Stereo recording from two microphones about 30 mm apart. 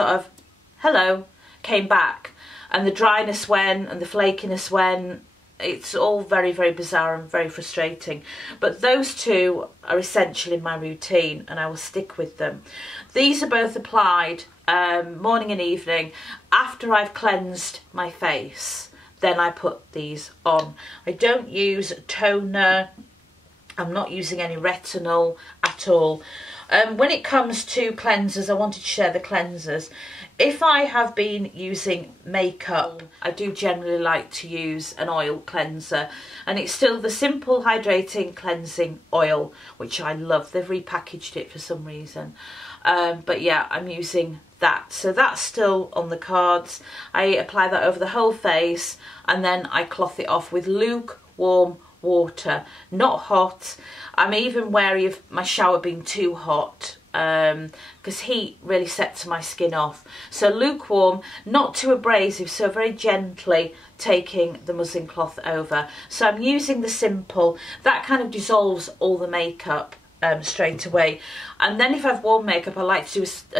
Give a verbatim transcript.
sort of, hello, came back, and the dryness went and the flakiness went. It's all very, very bizarre and very frustrating. But those two are essential in my routine, and I will stick with them. These are both applied um, morning and evening. After I've cleansed my face, then I put these on. I don't use toner. I'm not using any retinol at all. Um, when it comes to cleansers, I wanted to share the cleansers. If I have been using makeup, I do generally like to use an oil cleanser, and it's still the Simple Hydrating Cleansing Oil, which I love. They've repackaged it for some reason. Um, but yeah, I'm using that. So that's still on the cards. I apply that over the whole face, and then I cloth it off with lukewarm water, not hot. I'm even wary of my shower being too hot, um because heat really sets my skin off. So lukewarm, not too abrasive, so very gently taking the muslin cloth over. So I'm using the Simple. That kind of dissolves all the makeup um straight away. And then if I've worn makeup, I like to do a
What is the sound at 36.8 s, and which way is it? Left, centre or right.
Speech, centre.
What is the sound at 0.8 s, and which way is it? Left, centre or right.
Speech, centre.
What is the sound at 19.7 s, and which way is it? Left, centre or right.
Speech, centre.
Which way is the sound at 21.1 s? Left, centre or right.
Right.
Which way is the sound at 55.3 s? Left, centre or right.
Centre.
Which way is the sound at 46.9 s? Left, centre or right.
Centre.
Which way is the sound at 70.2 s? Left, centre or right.
Centre.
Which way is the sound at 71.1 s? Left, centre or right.
Centre.